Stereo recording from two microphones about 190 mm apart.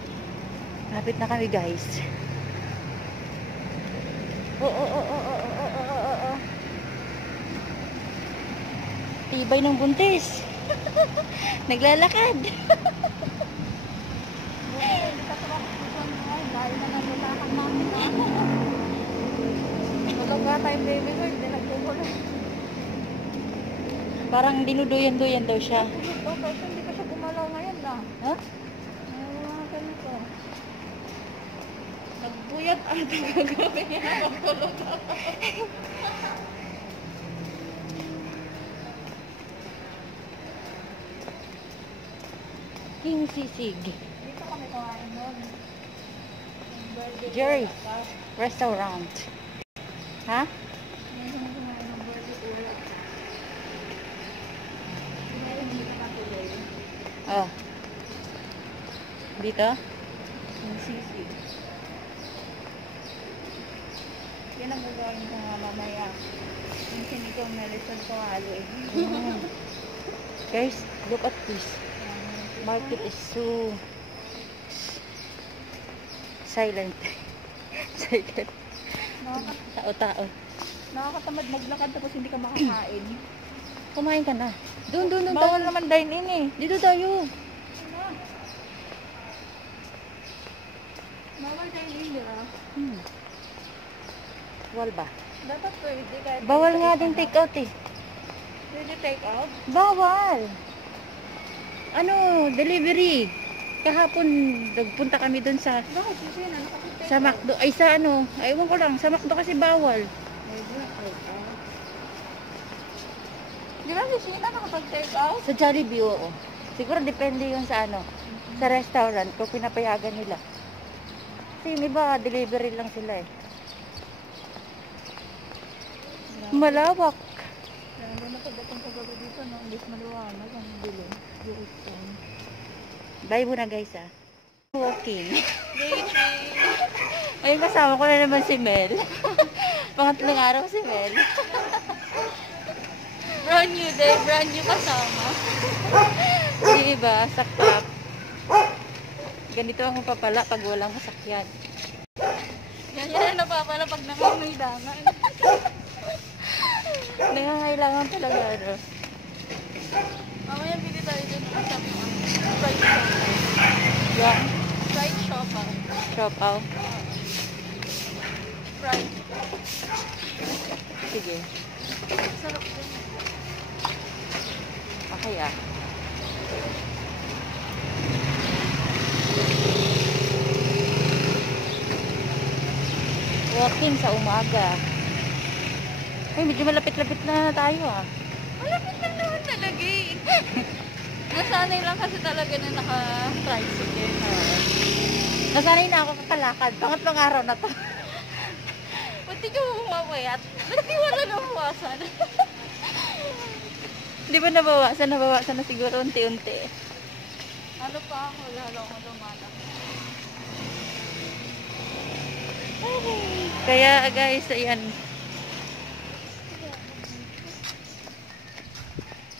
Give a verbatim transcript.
Lapit na kami, guys. Oo, oo, oo, oo, oo, oo, oo. Tibay ng buntis. Naglalakad. Wala tayong baby girl, hindi nagkukulo. Parang dinuduyan-duyan daw siya. Ito, kasi hindi pa siya gumalaw ngayon na. Ha? Mga ganito. Nagbuyat ata gagawin niya na magkulog. King Sisig. Dito kami kawain doon. Jerry's Restaurant. Ha? Oh. Dito? King Sisig. Yan ang gagawin ko nga mamaya. Yung sinikaw na lesson ko halo eh. Guys, look at this. Market is so silent. Silent. Tao-tao. Nakakatamad maglakad tapos hindi ka makakain. Kumain ka na. Doon, doon, doon. Bawal naman dine-in eh. Dito tayo. Bawal dine-in dira. Hmm. Bawal ba? Dapat pwede kahit. Bawal nga din take out eh. Pwede take out? Bawal. Ano, delivery. Kahapon nagpunta kami doon sa bakit kasi na nakapit sa McDo. Ay sa ano, aywan ko lang, sa McDo kasi bawal. Di ba si Sina nakapag-take out? Sa Jollibee, oo. Siguro depende yun sa ano, mm-hmm. sa restaurant kung pinapayagan nila. Kasi yung iba, delivery lang sila eh. Malawak. Kaya hindi na pagdating kagabi dito, no? Hindi maliwanag ang bilo. Bye muna guys ah. Walking. Ayun, kasama ko na naman si Mel. Pangatlong araw si Mel. Brand new day, brand new kasama. Diba? Saktap. Ganito ang mapapala pag walang masakyan. Ganyan na napapala pag nangangailangan. Nangangailangan talaga ano. Mamaya bili tayo dun sa fried shop. Yeah. Fried siopaw. Siopaw. Fried. Sige. Sarap din. Okay ah. Walking sa umaga. Ay, medyo malapit-lapit na tayo ah. Malapit lang naman talaga eh. Nasanay lang kasi talaga na naka-tricycle. Nasanay na ako kakalakad. Pangatlong araw na to. Ba't di ka mamawayat? Ba't di wala nabawasan? Di ba nabawasan? Nabawasan na siguro unti-unti. Ano pa ako? Lalo ako lumalang. Kaya guys, ayan.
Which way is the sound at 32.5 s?
40° right (ahead or behind).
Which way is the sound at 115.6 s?
25° right (ahead or behind).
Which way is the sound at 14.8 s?
35° left (ahead or behind).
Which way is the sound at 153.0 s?
Centre (ahead or behind).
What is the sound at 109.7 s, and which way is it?
Vehicle, 45° right (ahead or behind).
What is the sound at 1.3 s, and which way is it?
Speech, centre (ahead or behind).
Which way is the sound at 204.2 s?
15° left (ahead or behind).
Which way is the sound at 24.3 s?
30° left (ahead or behind).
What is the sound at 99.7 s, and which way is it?
Speech, 30° right (ahead or behind).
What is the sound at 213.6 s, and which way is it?
Speech, 5° left (ahead or behind).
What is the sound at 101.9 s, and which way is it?
Speech, 45° right (ahead or behind).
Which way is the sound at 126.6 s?
10° right (ahead or behind).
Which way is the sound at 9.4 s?
25° left (ahead or behind).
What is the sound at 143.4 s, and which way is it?
Speech, centre (ahead or behind).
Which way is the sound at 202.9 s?
15° left (ahead or behind).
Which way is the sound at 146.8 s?
20° left (ahead or behind).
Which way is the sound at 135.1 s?
15° left (ahead or behind).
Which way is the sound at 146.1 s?
20° left (ahead or behind).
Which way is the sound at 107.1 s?
50° right (ahead or behind).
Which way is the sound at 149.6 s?
15° left (ahead or behind).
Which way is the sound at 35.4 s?
Centre (ahead or behind).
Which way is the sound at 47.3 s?
Centre (ahead or behind).